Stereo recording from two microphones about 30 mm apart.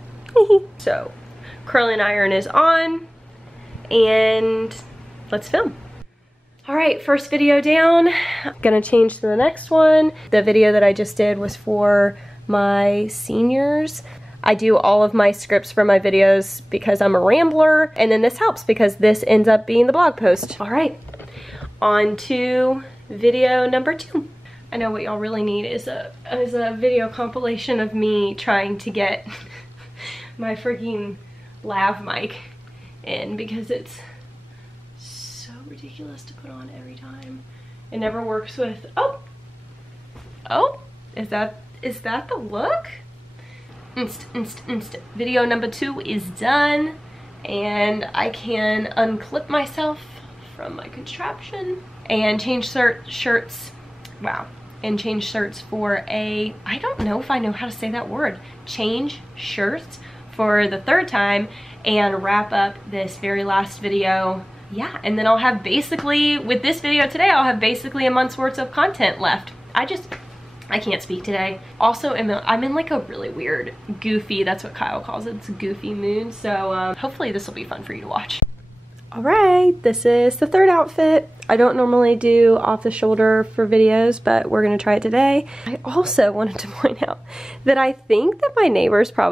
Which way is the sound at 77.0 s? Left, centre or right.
Centre.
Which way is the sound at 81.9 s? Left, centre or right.
Right.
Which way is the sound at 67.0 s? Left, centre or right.
Centre.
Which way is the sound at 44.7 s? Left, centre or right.
Centre.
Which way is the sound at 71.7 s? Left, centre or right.
Centre.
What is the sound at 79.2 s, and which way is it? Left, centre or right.
Speech, centre.